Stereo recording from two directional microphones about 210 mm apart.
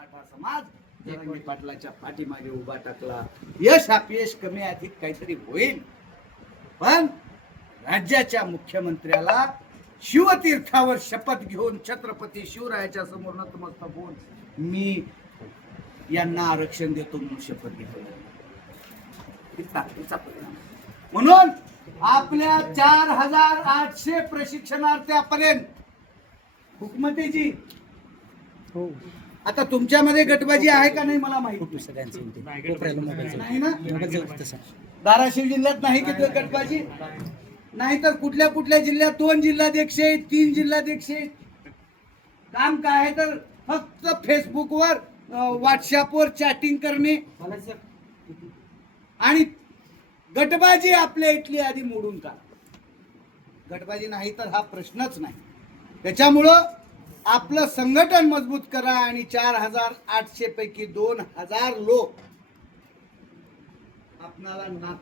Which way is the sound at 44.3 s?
30° right (ahead or behind).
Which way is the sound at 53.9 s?
30° right (ahead or behind).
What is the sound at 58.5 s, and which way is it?
A man's voice, 50° right (ahead or behind).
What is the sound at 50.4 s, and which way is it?
A man's voice, 30° right (ahead or behind).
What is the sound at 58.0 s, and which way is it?
A man's voice, 25° right (ahead or behind).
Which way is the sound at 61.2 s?
25° right (ahead or behind).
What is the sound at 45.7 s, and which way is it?
A man's voice, 50° right (ahead or behind).